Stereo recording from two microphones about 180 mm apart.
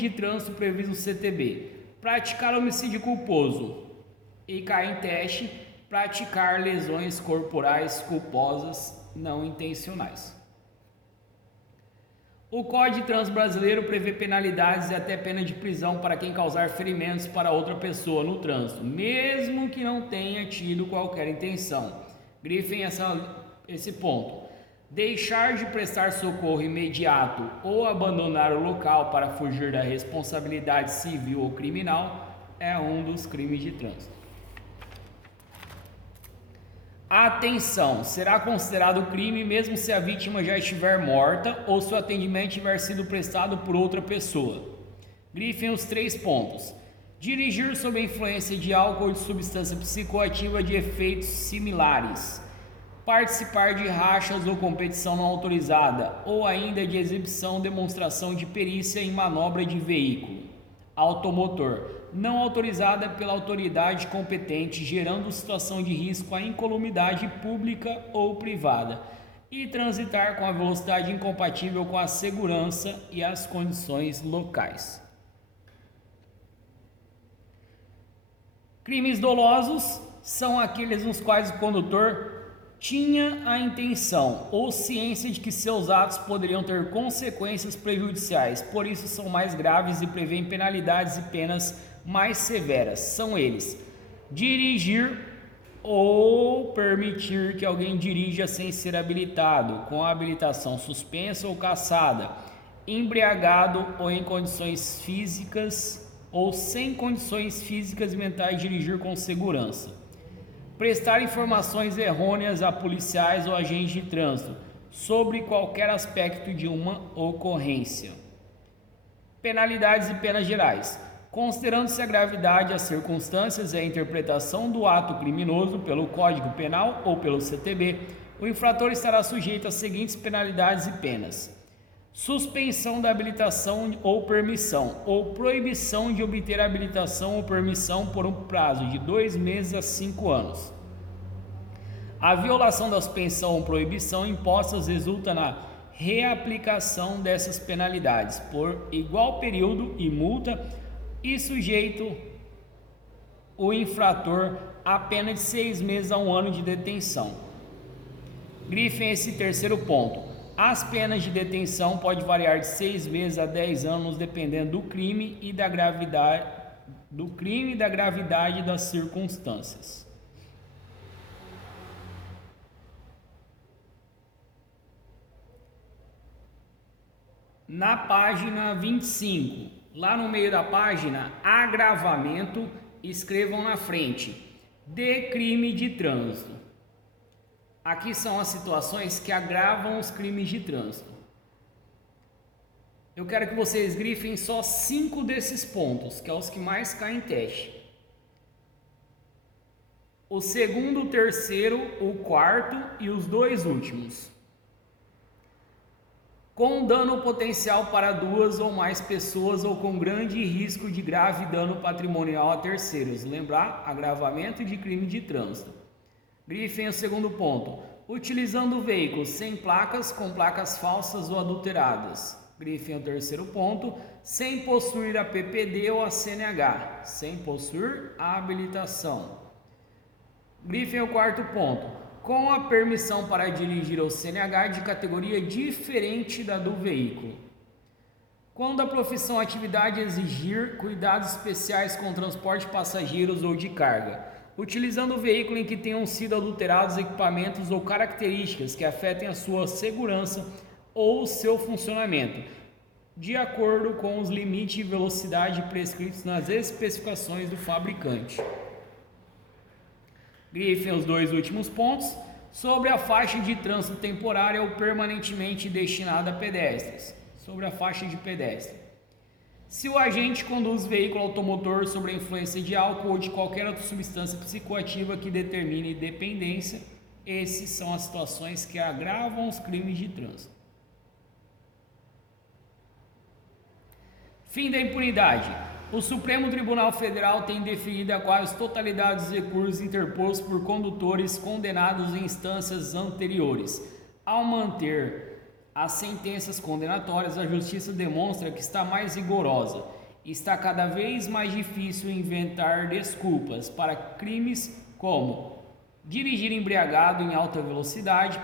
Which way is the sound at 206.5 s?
55° left (ahead or behind).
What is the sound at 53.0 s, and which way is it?
A man's voice, 45° left (ahead or behind).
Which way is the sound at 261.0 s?
55° left (ahead or behind).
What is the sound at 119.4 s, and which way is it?
A man's voice, 45° left (ahead or behind).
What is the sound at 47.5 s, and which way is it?
A man's voice, 45° left (ahead or behind).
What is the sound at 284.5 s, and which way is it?
A woman's voice, 50° left (ahead or behind).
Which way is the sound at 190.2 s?
60° left (ahead or behind).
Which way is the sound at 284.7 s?
50° left (ahead or behind).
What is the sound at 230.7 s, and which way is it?
Speech, 55° left (ahead or behind).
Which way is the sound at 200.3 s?
55° left (ahead or behind).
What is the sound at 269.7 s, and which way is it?
A woman's voice, 50° left (ahead or behind).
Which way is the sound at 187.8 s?
55° left (ahead or behind).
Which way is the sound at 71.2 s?
45° left (ahead or behind).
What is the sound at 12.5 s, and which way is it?
A man's voice, 50° left (ahead or behind).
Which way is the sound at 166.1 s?
45° left (ahead or behind).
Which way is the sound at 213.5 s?
55° left (ahead or behind).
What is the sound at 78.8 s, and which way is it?
A woman's voice, 45° left (ahead or behind).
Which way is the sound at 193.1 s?
55° left (ahead or behind).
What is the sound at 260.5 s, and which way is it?
A man's voice, 55° left (ahead or behind).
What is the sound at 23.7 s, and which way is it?
A woman's voice, 50° left (ahead or behind).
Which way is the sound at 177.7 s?
50° left (ahead or behind).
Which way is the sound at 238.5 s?
55° left (ahead or behind).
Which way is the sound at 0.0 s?
50° left (ahead or behind).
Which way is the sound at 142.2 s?
45° left (ahead or behind).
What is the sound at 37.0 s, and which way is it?
A woman's voice, 50° left (ahead or behind).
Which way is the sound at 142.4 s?
45° left (ahead or behind).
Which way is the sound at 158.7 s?
45° left (ahead or behind).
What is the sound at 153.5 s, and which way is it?
A woman's voice, 45° left (ahead or behind).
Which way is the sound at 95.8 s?
45° left (ahead or behind).